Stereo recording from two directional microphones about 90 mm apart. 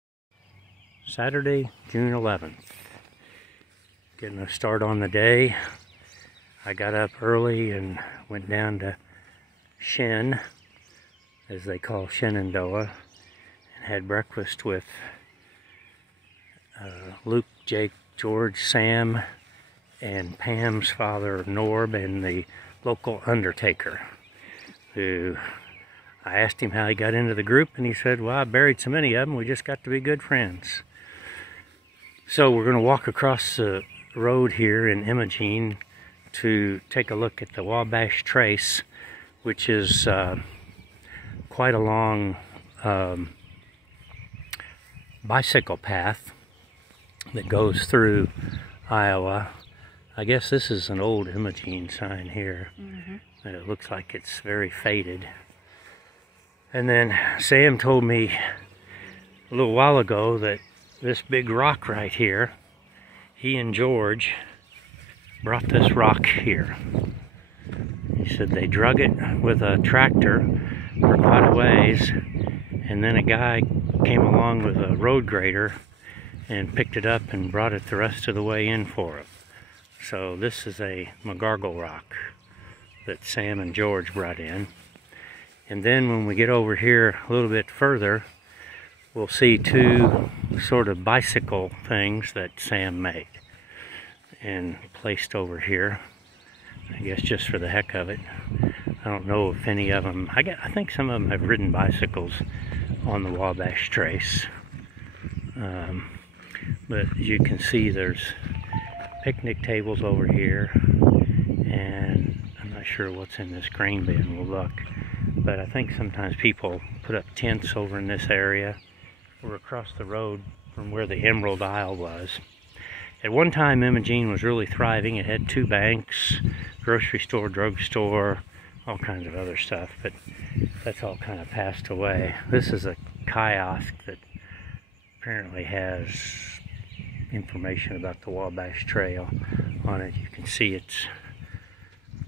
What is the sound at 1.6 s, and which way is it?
Speech, 35° left (ahead or behind).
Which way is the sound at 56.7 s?
25° left (ahead or behind).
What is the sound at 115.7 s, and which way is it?
Speech, 25° left (ahead or behind).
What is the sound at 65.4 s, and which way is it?
Speech, centre (ahead or behind).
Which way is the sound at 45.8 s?
30° left (ahead or behind).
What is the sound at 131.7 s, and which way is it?
Speech, 55° left (ahead or behind).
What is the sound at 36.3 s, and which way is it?
Speech, 30° left (ahead or behind).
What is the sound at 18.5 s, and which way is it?
Speech, 55° left (ahead or behind).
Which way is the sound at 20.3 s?
35° left (ahead or behind).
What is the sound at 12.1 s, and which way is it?
Speech, 45° left (ahead or behind).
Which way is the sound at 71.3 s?
15° left (ahead or behind).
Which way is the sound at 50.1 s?
65° left (ahead or behind).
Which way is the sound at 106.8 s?
20° left (ahead or behind).